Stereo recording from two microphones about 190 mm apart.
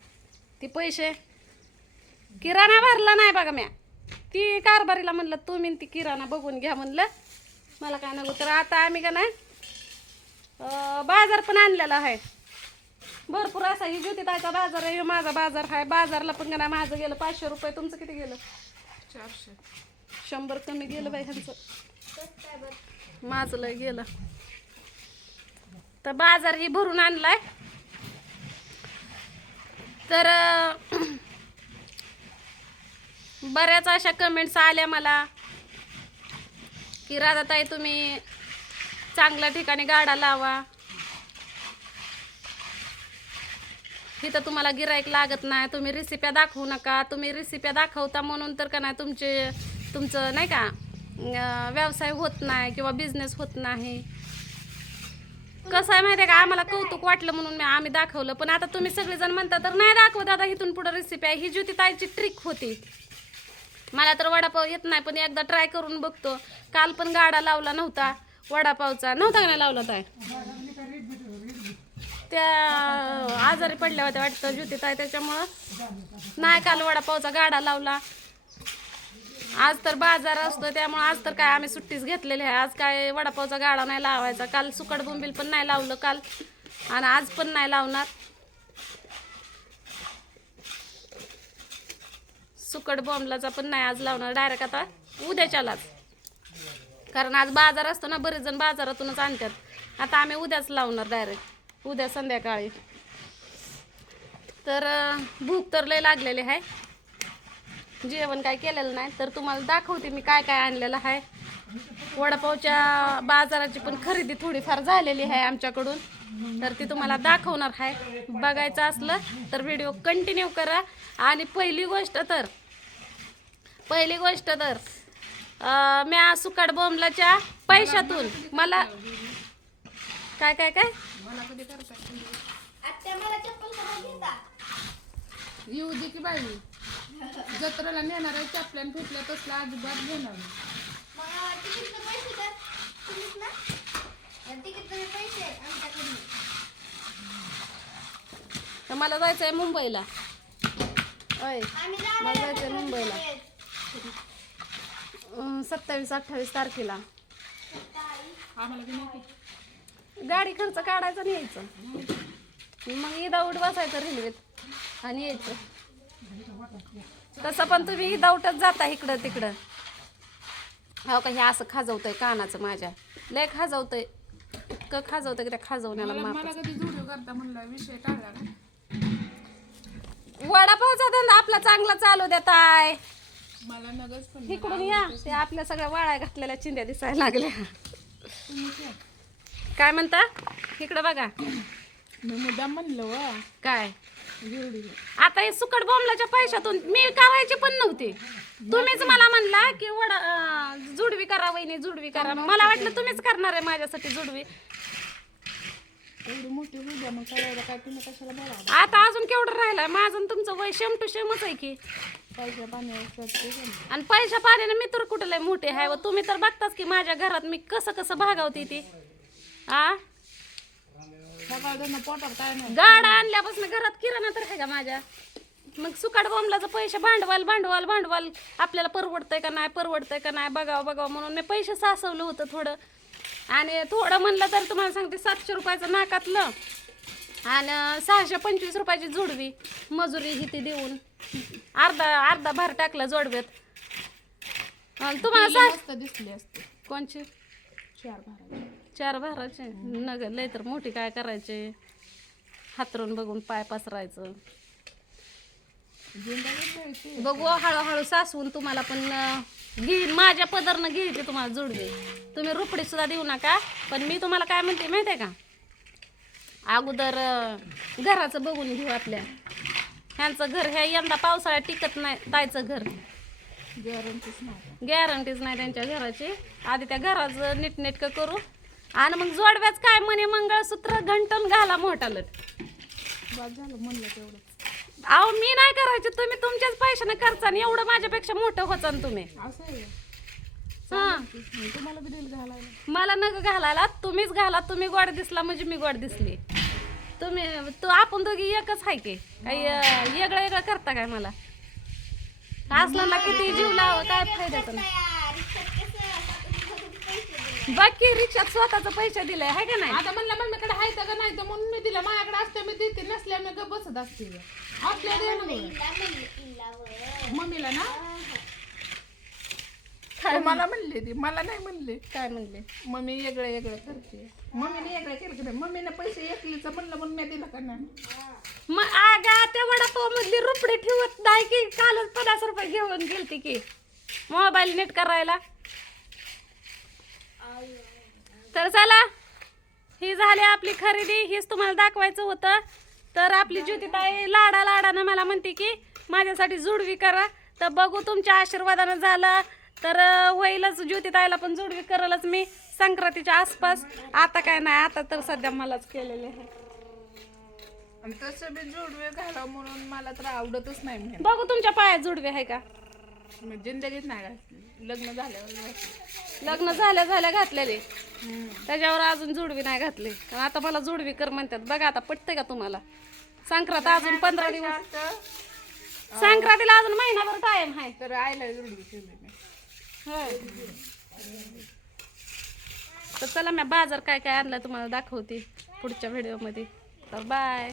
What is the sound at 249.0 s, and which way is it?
Speech, 5° left (ahead or behind).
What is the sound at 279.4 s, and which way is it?
A woman's voice, 10° left (ahead or behind).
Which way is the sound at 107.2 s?
40° right (ahead or behind).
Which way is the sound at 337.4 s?
50° left (ahead or behind).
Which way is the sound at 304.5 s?
50° left (ahead or behind).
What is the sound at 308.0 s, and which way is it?
Speech, 20° right (ahead or behind).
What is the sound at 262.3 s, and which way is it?
Speech, centre (ahead or behind).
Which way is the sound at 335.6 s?
45° right (ahead or behind).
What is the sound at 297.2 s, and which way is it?
A woman's voice, centre (ahead or behind).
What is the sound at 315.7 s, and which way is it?
Speech, 45° right (ahead or behind).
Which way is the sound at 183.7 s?
25° right (ahead or behind).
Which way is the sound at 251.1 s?
5° right (ahead or behind).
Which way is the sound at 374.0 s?
10° left (ahead or behind).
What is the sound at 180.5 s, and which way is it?
A woman's voice, 15° left (ahead or behind).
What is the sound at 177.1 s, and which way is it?
Speech, 15° right (ahead or behind).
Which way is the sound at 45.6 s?
5° left (ahead or behind).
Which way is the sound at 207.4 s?
40° right (ahead or behind).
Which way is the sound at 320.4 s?
10° left (ahead or behind).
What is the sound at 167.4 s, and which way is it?
A woman's voice, 10° left (ahead or behind).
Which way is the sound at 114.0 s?
10° left (ahead or behind).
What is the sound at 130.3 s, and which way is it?
Speech, 10° left (ahead or behind).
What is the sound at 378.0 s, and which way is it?
Speech, 10° left (ahead or behind).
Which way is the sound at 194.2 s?
60° right (ahead or behind).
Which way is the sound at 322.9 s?
10° left (ahead or behind).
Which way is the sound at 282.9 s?
40° right (ahead or behind).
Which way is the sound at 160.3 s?
10° left (ahead or behind).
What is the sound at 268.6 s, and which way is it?
Speech, 40° right (ahead or behind).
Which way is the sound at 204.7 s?
50° right (ahead or behind).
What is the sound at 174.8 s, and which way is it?
A woman's voice, 15° left (ahead or behind).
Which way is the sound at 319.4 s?
35° right (ahead or behind).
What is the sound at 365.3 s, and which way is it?
Speech, 50° right (ahead or behind).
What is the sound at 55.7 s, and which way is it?
A woman's voice, 5° left (ahead or behind).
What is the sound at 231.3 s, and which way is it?
Speech, 10° left (ahead or behind).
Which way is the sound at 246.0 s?
40° right (ahead or behind).